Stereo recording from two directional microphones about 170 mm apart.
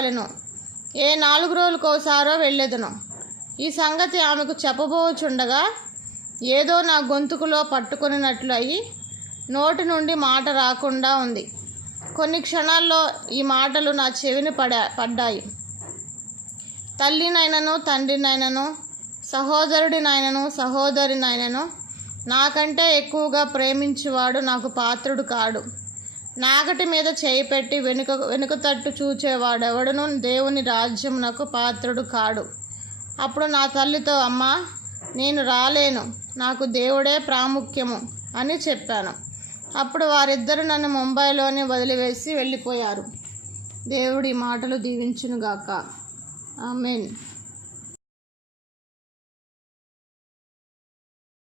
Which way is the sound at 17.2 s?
25° right (ahead or behind).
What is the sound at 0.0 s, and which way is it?
A woman's voice, 20° right (ahead or behind).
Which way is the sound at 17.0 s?
30° right (ahead or behind).